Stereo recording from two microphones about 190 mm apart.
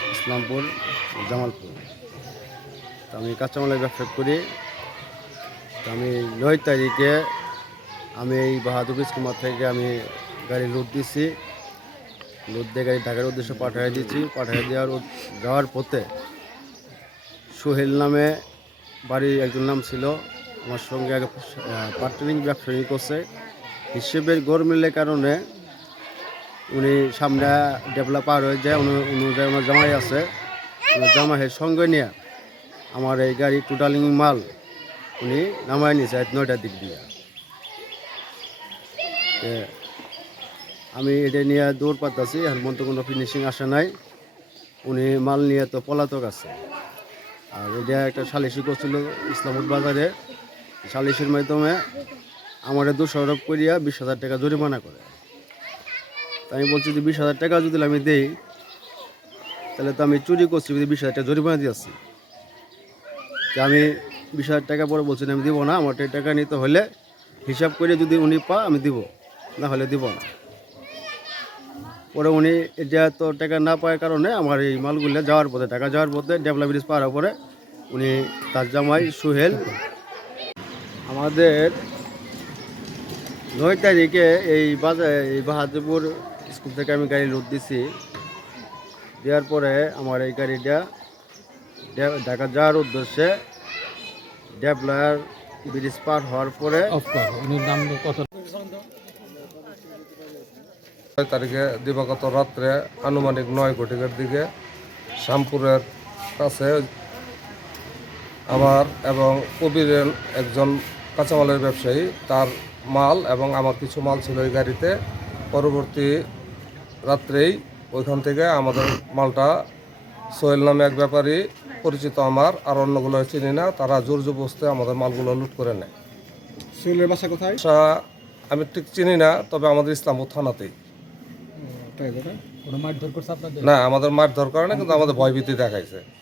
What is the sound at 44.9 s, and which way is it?
Speech, 5° left (ahead or behind).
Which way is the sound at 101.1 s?
Centre (ahead or behind).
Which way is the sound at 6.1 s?
5° left (ahead or behind).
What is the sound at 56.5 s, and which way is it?
Speech, 5° left (ahead or behind).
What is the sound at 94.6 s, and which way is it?
A child's voice, 5° left (ahead or behind).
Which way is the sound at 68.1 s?
Centre (ahead or behind).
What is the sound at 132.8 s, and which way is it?
A man's voice, 35° left (ahead or behind).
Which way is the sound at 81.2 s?
5° left (ahead or behind).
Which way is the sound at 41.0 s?
5° left (ahead or behind).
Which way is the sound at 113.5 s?
5° right (ahead or behind).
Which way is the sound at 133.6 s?
Centre (ahead or behind).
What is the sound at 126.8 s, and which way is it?
Speech, 60° left (ahead or behind).